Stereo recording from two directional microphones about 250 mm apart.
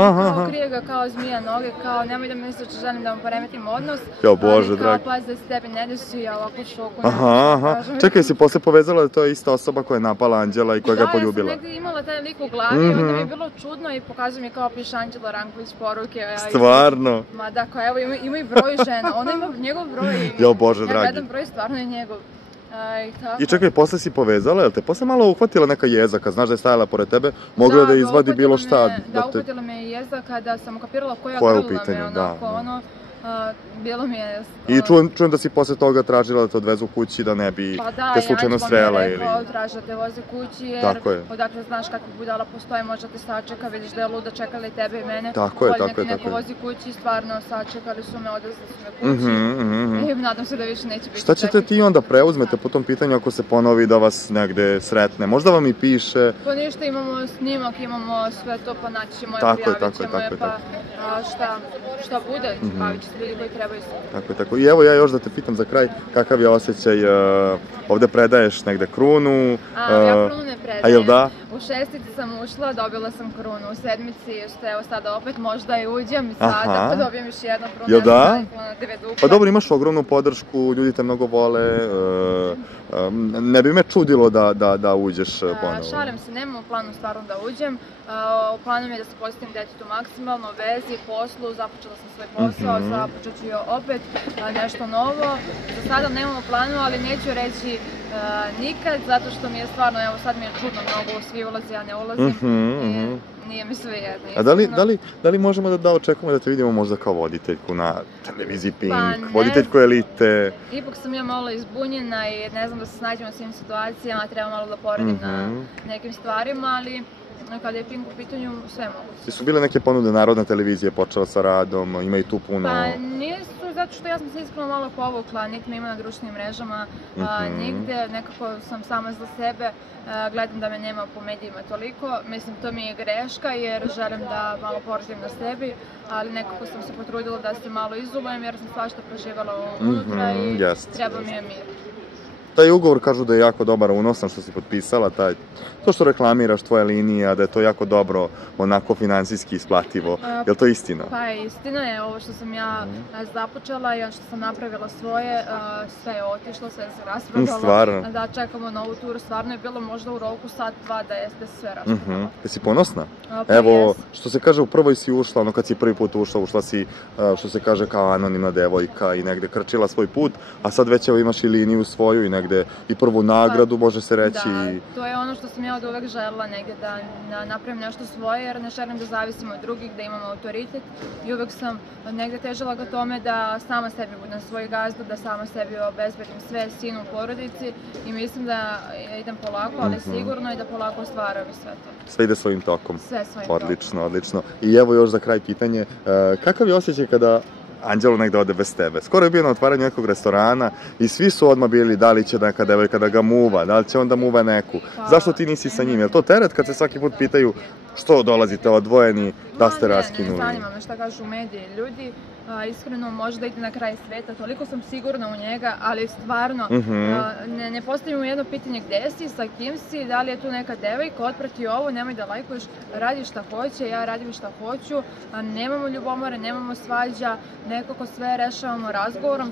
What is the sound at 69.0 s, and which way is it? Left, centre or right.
A woman's voice, centre.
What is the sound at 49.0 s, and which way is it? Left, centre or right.
Speech, centre.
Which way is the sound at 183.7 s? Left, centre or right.
Centre.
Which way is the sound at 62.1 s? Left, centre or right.
Centre.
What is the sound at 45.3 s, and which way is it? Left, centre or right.
Speech, centre.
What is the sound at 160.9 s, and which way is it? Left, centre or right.
Speech, centre.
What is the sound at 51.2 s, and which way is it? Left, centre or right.
Speech, centre.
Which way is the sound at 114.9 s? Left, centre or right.
Centre.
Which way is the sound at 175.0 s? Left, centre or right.
Centre.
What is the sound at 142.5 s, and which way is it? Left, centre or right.
Speech, centre.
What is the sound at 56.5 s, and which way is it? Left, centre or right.
Speech, centre.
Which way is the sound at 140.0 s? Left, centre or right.
Centre.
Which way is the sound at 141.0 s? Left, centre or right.
Centre.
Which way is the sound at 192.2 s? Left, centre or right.
Centre.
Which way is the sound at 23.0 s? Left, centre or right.
Centre.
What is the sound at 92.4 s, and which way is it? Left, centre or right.
Speech, centre.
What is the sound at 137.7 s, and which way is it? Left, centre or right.
Speech, centre.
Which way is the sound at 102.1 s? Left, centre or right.
Centre.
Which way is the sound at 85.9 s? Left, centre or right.
Centre.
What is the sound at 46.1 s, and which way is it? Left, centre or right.
Speech, centre.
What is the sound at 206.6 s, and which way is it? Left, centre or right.
Speech, centre.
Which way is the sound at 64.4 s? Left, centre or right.
Centre.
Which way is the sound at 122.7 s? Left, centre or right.
Centre.